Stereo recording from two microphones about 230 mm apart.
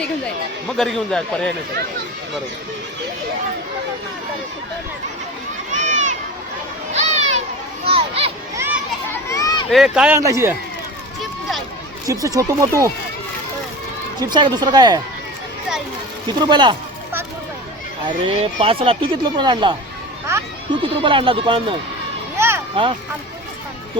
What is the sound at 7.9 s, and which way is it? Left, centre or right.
Speech, right.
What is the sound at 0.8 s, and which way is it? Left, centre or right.
A man's voice, centre.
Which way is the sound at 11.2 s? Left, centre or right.
Centre.